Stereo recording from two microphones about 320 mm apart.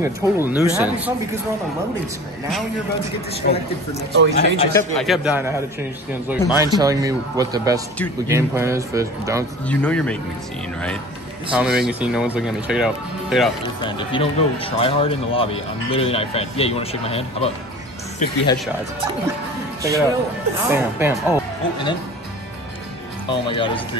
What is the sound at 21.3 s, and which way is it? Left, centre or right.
Speech, centre.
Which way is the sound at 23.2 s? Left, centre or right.
Centre.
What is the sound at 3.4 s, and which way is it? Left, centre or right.
A woman's voice, left.